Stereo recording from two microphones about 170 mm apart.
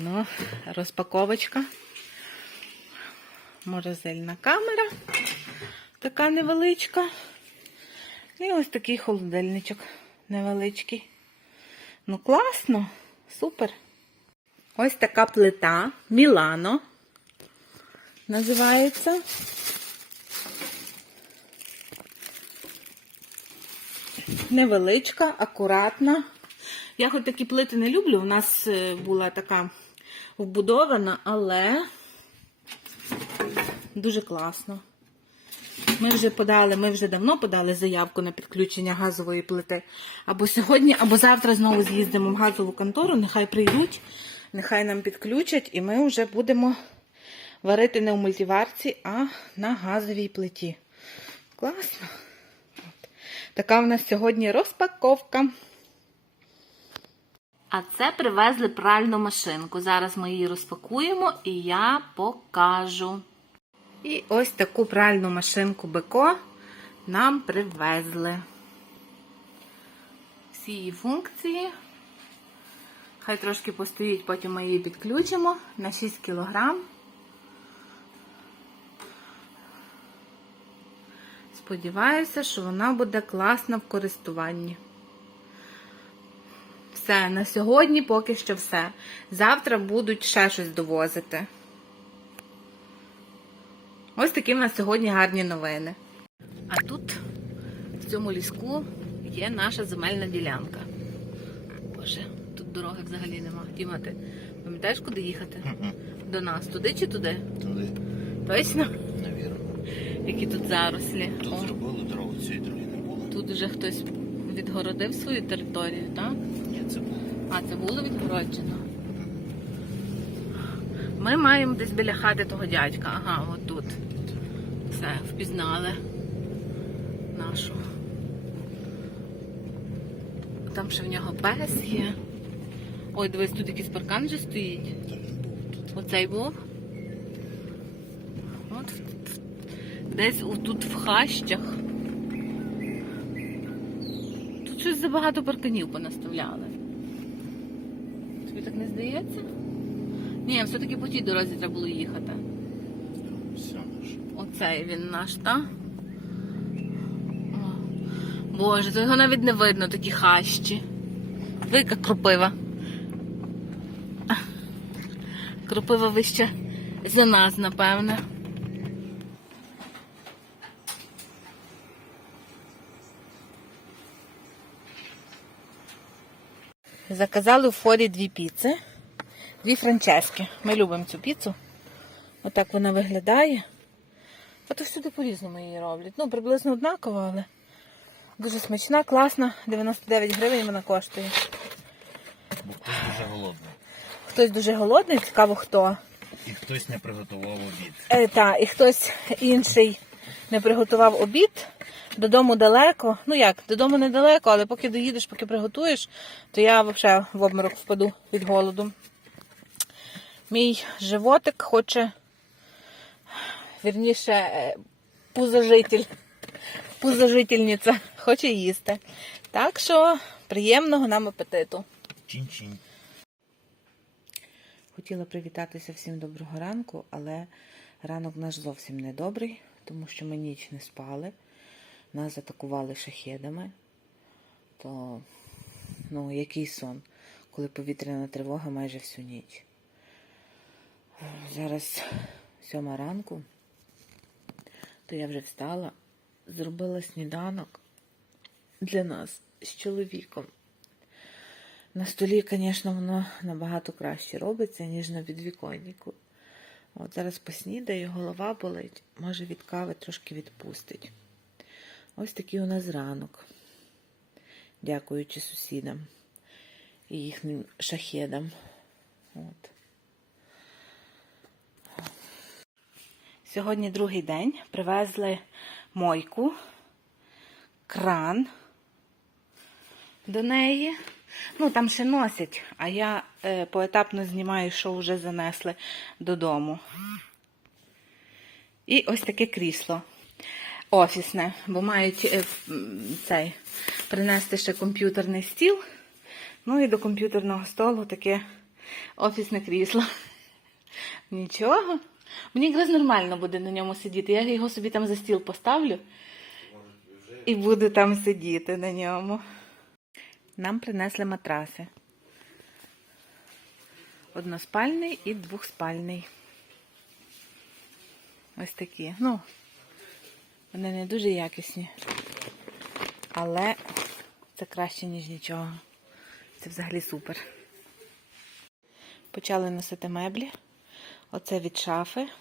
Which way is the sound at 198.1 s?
10° left (ahead or behind).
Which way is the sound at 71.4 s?
Centre (ahead or behind).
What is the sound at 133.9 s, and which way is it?
Speech, 5° right (ahead or behind).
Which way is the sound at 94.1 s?
5° left (ahead or behind).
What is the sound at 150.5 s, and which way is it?
Speech, 25° left (ahead or behind).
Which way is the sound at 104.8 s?
10° left (ahead or behind).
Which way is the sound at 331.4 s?
10° right (ahead or behind).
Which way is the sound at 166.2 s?
50° left (ahead or behind).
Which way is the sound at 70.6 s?
Centre (ahead or behind).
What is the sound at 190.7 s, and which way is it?
A woman's voice, 15° left (ahead or behind).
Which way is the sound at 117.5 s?
25° left (ahead or behind).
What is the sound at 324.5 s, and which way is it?
Speech, 25° left (ahead or behind).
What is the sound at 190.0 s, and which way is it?
Speech, 15° left (ahead or behind).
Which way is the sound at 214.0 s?
30° left (ahead or behind).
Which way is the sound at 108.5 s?
10° left (ahead or behind).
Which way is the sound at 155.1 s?
15° left (ahead or behind).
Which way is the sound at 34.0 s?
40° left (ahead or behind).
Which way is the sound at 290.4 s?
15° left (ahead or behind).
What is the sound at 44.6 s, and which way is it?
Speech, 15° left (ahead or behind).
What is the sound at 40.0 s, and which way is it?
Speech, 45° left (ahead or behind).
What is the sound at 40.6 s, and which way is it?
Speech, 85° left.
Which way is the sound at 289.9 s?
25° left (ahead or behind).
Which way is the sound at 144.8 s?
10° left (ahead or behind).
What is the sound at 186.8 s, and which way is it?
Speech, centre (ahead or behind).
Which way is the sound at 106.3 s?
15° left (ahead or behind).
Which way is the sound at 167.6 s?
25° left (ahead or behind).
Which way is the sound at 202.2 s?
10° left (ahead or behind).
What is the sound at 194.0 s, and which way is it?
A woman's voice, 20° left (ahead or behind).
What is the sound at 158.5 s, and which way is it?
Speech, 40° left (ahead or behind).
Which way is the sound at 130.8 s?
20° left (ahead or behind).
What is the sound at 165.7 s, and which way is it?
Speech, 35° left (ahead or behind).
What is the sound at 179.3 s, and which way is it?
Speech, 25° left (ahead or behind).